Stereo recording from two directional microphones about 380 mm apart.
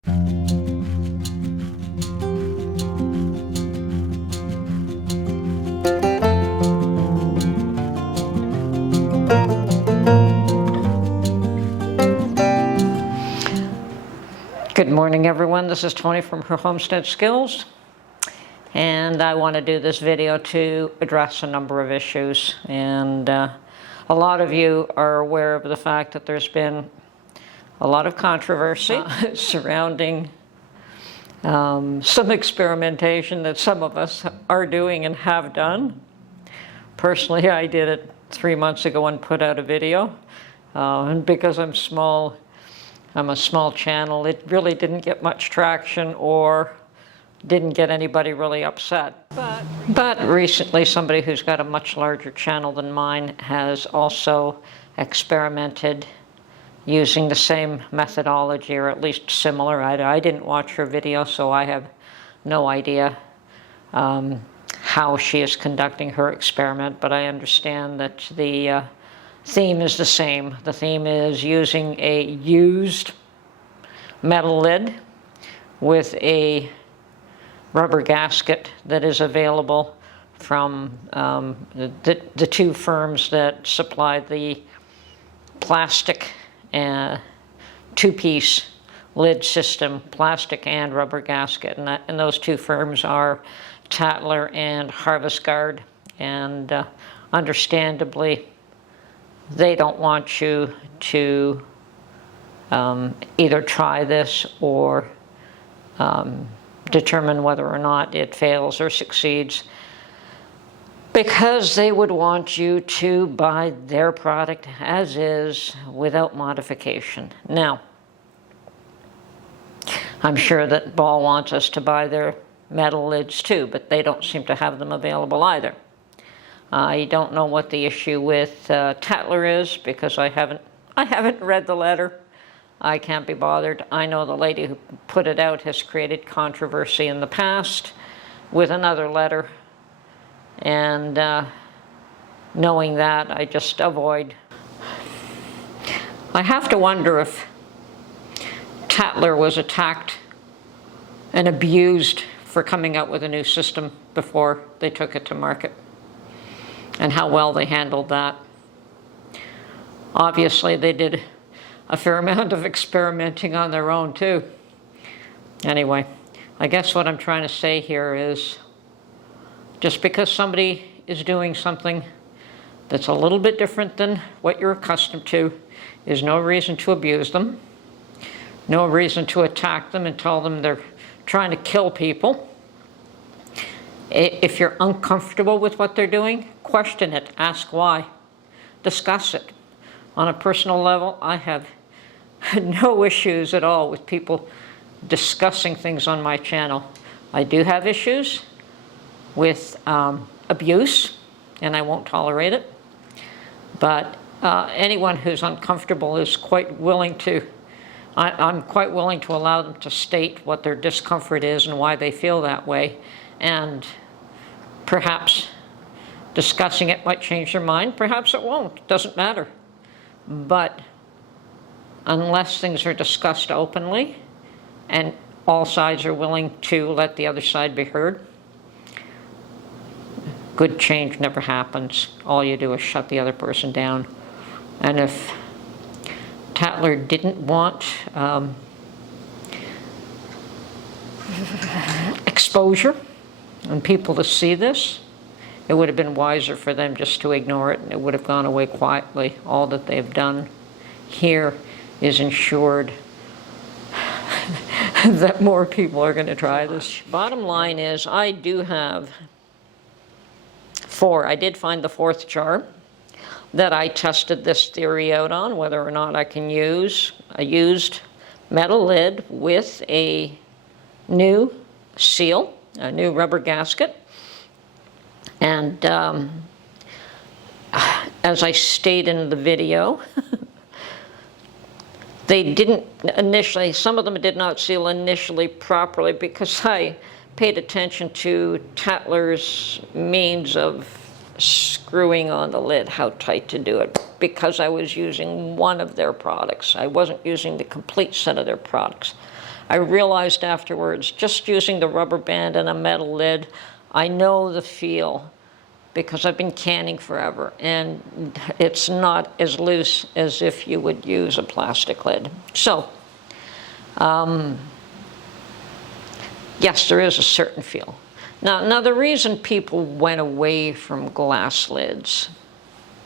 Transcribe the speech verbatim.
Good morning, everyone. This is Tony from Her Homestead Skills, and I want to do this video to address a number of issues. And uh, a lot of you are aware of the fact that there's been a lot of controversy uh, surrounding um, some experimentation that some of us are doing and have done. Personally, I did it three months ago and put out a video, uh, and because I'm small, I'm a small channel, it really didn't get much traction or didn't get anybody really upset. But, but recently somebody who's got a much larger channel than mine has also experimented using the same methodology, or at least similar. I, I didn't watch her video, so I have no idea um, how she is conducting her experiment, but I understand that the uh, theme is the same. The theme is using a used metal lid with a rubber gasket that is available from um, the, the two firms that supply the plastic uh, two-piece lid system, plastic and rubber gasket. And, that, and those two firms are Tatler and Harvest Guard. And uh, understandably, they don't want you to um, either try this or um, determine whether or not it fails or succeeds, because they would want you to buy their product as is without modification. Now, I'm sure that Ball wants us to buy their metal lids too, but they don't seem to have them available either. I don't know what the issue with uh, Tatler is, because I haven't, I haven't read the letter. I can't be bothered. I know the lady who put it out has created controversy in the past with another letter, and uh, knowing that, I just avoid. I have to wonder if Tatler was attacked and abused for coming out with a new system before they took it to market, and how well they handled that. Obviously, they did a fair amount of experimenting on their own, too. Anyway, I guess what I'm trying to say here is just because somebody is doing something that's a little bit different than what you're accustomed to is no reason to abuse them, no reason to attack them and tell them they're trying to kill people. If you're uncomfortable with what they're doing, question it, ask why, discuss it. On a personal level, I have no issues at all with people discussing things on my channel. I do have issues with um, abuse, and I won't tolerate it. But uh, anyone who's uncomfortable is quite willing to, I, I'm quite willing to allow them to state what their discomfort is and why they feel that way. And perhaps discussing it might change their mind, perhaps it won't, it doesn't matter. But unless things are discussed openly and all sides are willing to let the other side be heard, good change never happens. All you do is shut the other person down. And if Tatler didn't want um, exposure and people to see this, it would have been wiser for them just to ignore it, and it would have gone away quietly. All that they've done here is ensured that more people are going to try this. Bottom line is, I do have four. I did find the fourth jar that I tested this theory out on, whether or not I can use a used metal lid with a new seal, a new rubber gasket. And um, as I stated in the video, they didn't initially, some of them did not seal initially properly because I paid attention to Tatler's means of screwing on the lid, how tight to do it, because I was using one of their products. I wasn't using the complete set of their products. I realized afterwards, just using the rubber band and a metal lid, I know the feel because I've been canning forever, and it's not as loose as if you would use a plastic lid. So, um, yes, there is a certain feel. Now, now, the reason people went away from glass lids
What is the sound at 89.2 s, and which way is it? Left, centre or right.
Speech, centre.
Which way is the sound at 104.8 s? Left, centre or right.
Centre.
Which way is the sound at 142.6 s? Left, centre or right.
Centre.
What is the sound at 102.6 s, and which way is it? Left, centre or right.
Speech, centre.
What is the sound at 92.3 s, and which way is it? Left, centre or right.
Speech, centre.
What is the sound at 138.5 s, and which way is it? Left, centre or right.
Speech, centre.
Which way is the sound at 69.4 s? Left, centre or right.
Centre.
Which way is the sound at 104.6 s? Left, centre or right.
Centre.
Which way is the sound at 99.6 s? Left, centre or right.
Centre.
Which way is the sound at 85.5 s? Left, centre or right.
Centre.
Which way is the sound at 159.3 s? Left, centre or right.
Centre.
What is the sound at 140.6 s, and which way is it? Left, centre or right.
Speech, centre.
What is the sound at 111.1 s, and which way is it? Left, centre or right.
Speech, centre.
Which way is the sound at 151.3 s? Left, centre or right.
Centre.